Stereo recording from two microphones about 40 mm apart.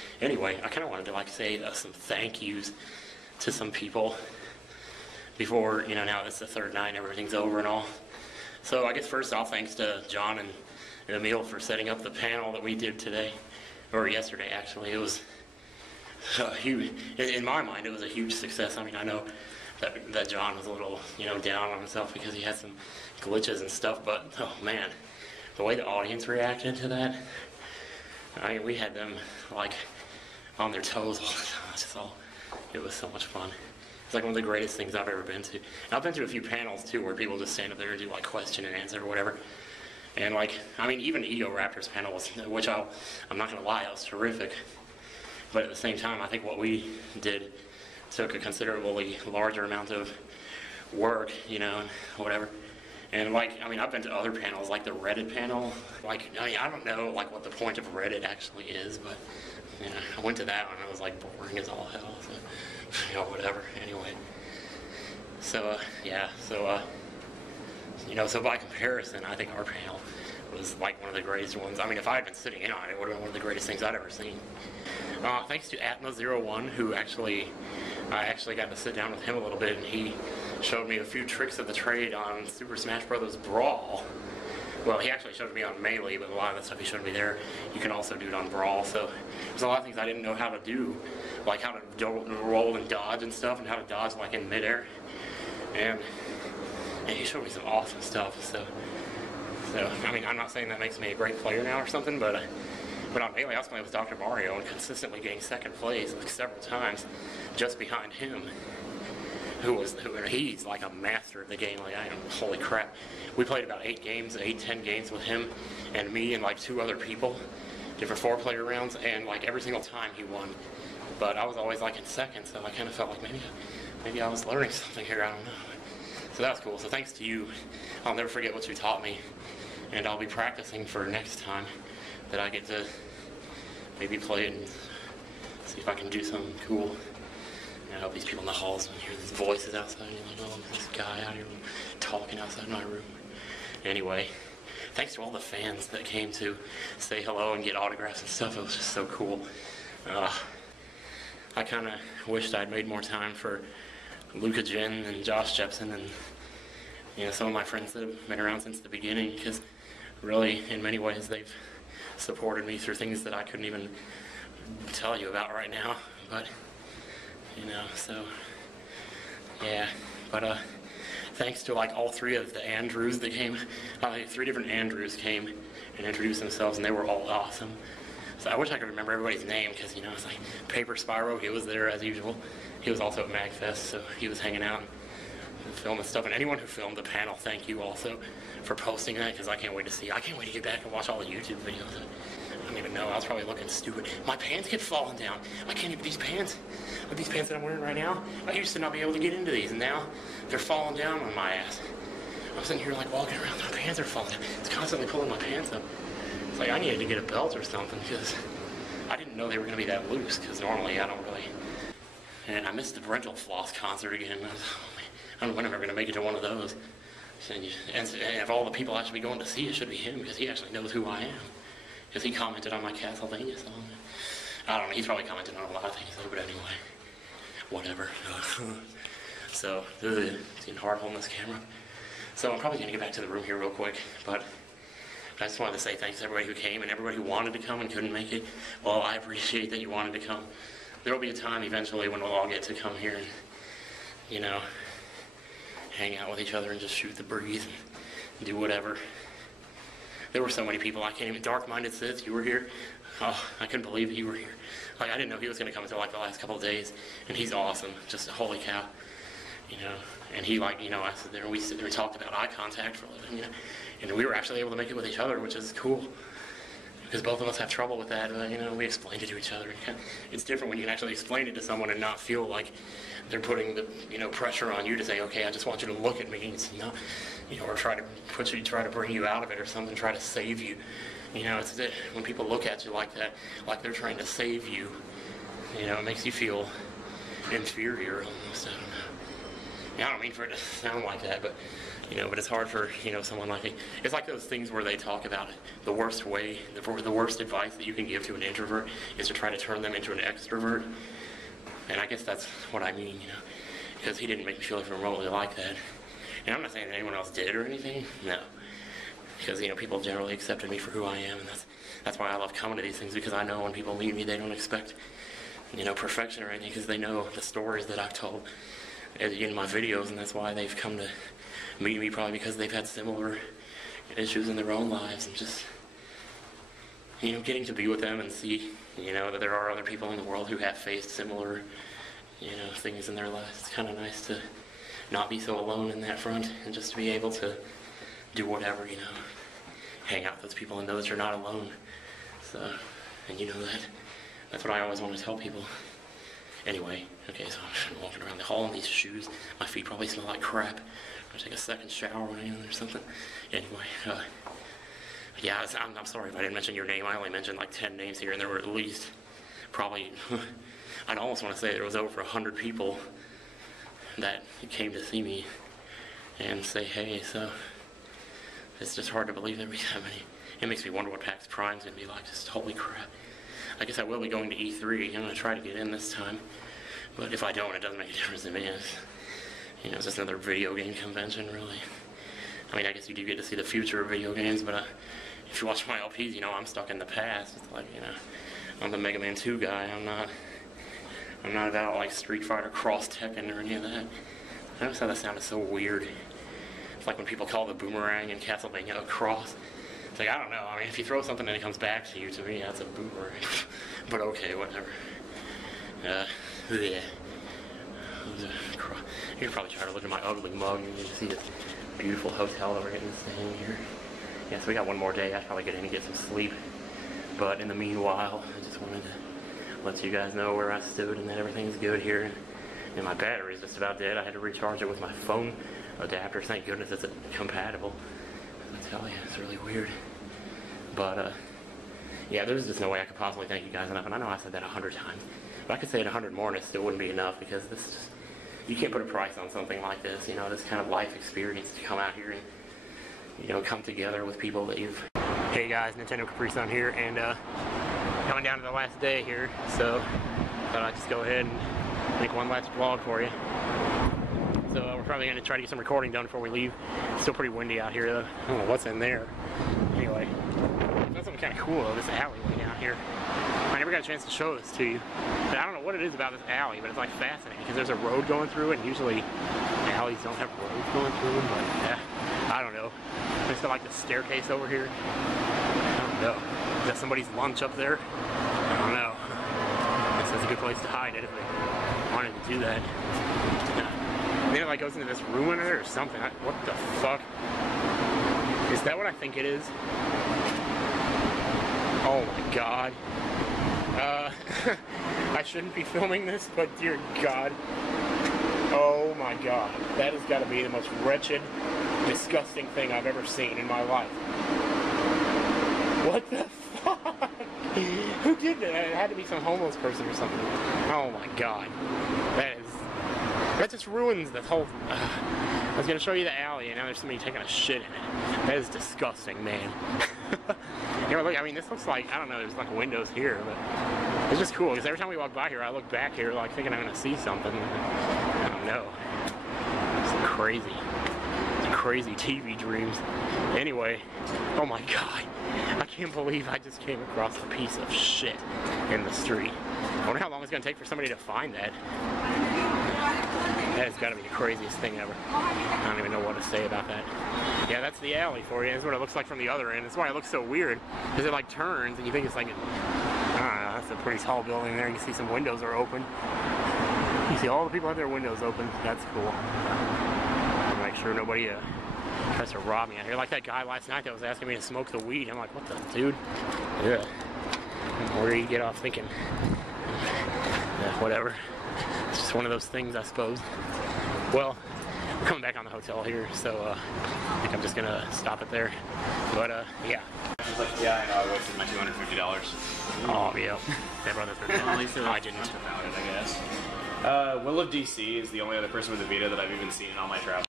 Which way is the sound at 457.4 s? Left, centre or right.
Centre.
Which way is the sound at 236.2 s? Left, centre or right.
Centre.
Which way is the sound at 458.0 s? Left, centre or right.
Right.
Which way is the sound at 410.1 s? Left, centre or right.
Right.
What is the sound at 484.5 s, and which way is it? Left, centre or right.
Speech, centre.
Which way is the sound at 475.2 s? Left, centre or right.
Centre.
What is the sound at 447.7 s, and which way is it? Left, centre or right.
Vehicle, left.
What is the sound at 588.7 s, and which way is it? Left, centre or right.
Speech, right.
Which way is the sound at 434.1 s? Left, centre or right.
Right.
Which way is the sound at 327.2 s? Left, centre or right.
Centre.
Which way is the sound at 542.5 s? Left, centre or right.
Centre.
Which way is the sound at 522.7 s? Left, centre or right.
Right.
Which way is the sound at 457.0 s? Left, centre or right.
Right.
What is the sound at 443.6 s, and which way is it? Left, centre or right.
Speech, right.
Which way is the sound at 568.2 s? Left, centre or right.
Centre.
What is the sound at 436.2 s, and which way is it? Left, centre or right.
Speech, right.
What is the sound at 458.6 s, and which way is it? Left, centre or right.
Speech, centre.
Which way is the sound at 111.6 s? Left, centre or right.
Centre.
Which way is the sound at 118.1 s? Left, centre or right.
Centre.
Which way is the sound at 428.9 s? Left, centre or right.
Right.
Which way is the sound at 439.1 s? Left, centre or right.
Right.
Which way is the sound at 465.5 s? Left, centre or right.
Centre.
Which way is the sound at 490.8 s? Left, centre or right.
Centre.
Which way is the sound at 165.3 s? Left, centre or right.
Centre.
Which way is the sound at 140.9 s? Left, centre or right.
Centre.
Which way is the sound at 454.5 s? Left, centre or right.
Right.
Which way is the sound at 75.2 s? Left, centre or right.
Centre.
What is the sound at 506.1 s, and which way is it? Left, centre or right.
Vehicle, left.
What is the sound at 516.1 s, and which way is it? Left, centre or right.
Speech, centre.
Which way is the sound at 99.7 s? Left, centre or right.
Centre.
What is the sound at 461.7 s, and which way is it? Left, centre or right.
Speech, centre.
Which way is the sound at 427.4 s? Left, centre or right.
Right.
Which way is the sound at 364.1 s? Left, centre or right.
Centre.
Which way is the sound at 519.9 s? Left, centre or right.
Centre.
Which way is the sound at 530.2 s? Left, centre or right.
Centre.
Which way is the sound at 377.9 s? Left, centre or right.
Centre.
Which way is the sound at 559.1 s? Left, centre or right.
Left.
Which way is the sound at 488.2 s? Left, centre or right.
Centre.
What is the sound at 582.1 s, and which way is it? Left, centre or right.
Speech, centre.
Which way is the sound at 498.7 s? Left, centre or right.
Centre.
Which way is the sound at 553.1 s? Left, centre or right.
Centre.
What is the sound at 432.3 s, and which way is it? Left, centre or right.
Speech, right.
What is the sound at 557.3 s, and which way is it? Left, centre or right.
Speech, left.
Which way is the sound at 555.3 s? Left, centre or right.
Centre.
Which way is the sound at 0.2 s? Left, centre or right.
Centre.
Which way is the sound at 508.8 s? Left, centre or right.
Centre.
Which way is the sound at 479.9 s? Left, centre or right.
Centre.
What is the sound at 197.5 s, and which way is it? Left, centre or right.
Speech, left.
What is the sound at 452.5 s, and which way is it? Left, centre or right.
Speech, right.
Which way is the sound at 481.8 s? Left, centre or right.
Centre.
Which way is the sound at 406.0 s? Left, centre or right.
Centre.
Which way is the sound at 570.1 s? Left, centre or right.
Centre.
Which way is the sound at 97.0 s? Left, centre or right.
Centre.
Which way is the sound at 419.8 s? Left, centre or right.
Right.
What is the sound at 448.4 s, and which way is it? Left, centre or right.
Speech, left.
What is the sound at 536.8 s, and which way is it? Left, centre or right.
Speech, centre.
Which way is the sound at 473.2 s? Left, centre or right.
Centre.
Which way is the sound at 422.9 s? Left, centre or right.
Right.